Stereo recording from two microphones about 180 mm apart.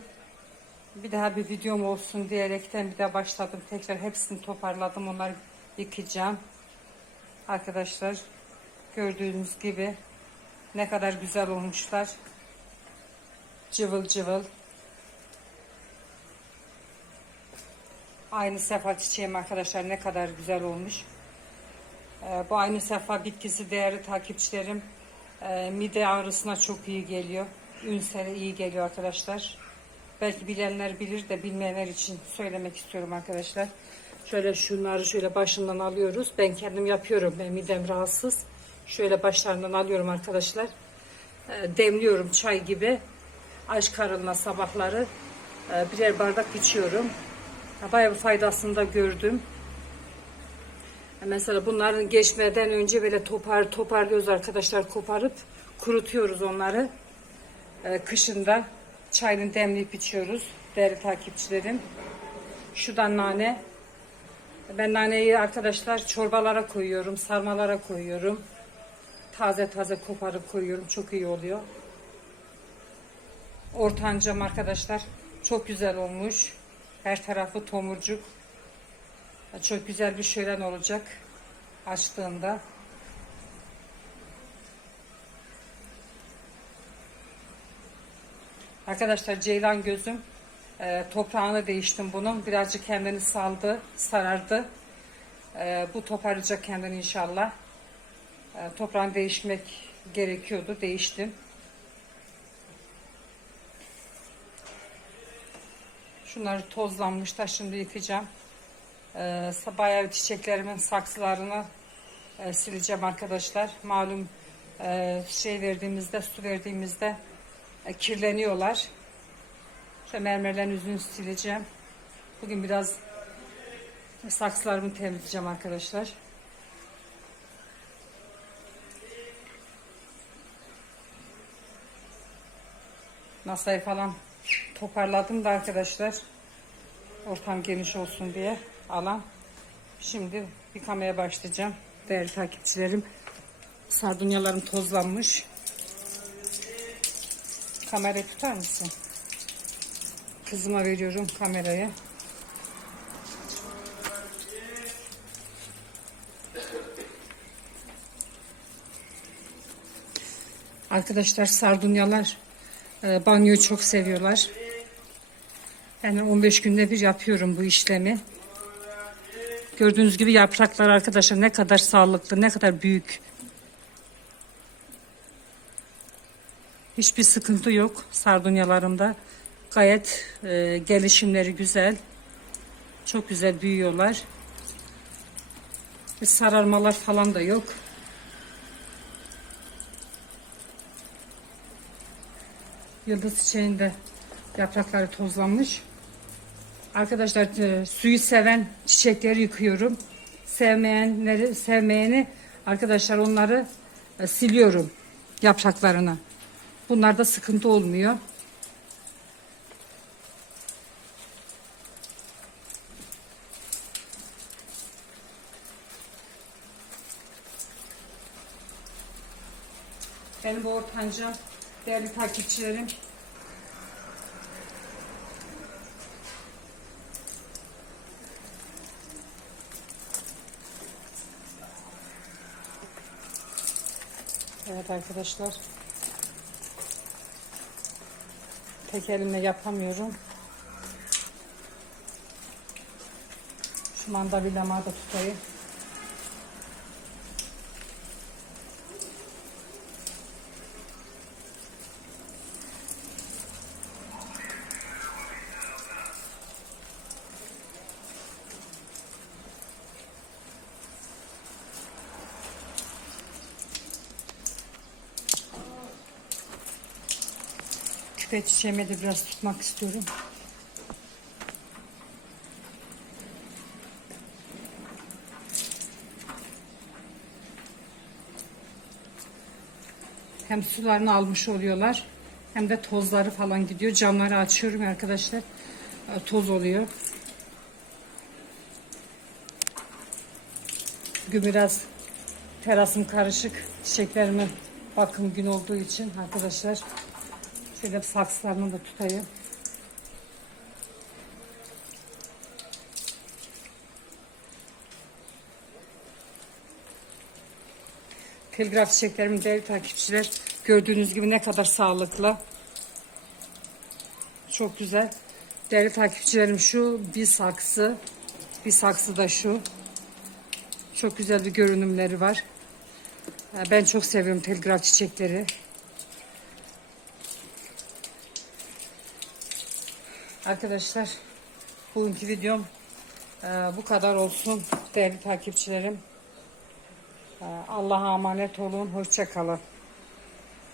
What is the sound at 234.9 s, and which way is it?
Speech, 25° right (ahead or behind).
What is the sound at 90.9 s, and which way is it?
Speech, 5° right (ahead or behind).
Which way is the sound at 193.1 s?
70° right (ahead or behind).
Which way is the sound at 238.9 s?
25° right (ahead or behind).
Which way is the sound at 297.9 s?
45° right (ahead or behind).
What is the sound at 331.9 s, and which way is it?
Speech, 65° right (ahead or behind).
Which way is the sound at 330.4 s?
70° right (ahead or behind).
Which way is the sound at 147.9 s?
20° right (ahead or behind).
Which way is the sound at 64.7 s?
5° right (ahead or behind).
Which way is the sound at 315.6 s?
60° right (ahead or behind).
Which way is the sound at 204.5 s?
70° right (ahead or behind).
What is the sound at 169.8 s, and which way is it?
Speech, 70° right (ahead or behind).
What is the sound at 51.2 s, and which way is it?
Speech, 10° right (ahead or behind).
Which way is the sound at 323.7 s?
60° right (ahead or behind).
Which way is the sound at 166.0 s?
60° right (ahead or behind).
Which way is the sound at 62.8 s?
10° right (ahead or behind).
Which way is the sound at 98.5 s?
5° right (ahead or behind).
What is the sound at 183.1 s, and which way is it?
A woman's voice, 70° right (ahead or behind).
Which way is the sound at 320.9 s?
60° right (ahead or behind).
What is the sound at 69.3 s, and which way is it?
A woman's voice, 5° right (ahead or behind).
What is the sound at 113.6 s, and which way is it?
A woman's voice, centre (ahead or behind).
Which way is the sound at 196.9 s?
70° right (ahead or behind).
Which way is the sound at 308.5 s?
65° right (ahead or behind).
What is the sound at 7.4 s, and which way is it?
Speech, 10° right (ahead or behind).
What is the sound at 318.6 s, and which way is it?
Speech, 55° right (ahead or behind).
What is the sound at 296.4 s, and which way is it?
Speech, 65° right (ahead or behind).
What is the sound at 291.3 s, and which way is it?
A woman's voice, 70° right (ahead or behind).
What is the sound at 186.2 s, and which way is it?
Speech, 60° right (ahead or behind).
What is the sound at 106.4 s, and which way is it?
Speech, centre (ahead or behind).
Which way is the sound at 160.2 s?
55° right (ahead or behind).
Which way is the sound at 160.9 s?
55° right (ahead or behind).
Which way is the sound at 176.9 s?
65° right (ahead or behind).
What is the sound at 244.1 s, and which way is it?
Speech, 35° right (ahead or behind).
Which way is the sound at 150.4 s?
50° right (ahead or behind).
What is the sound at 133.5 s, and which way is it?
Speech, 5° right (ahead or behind).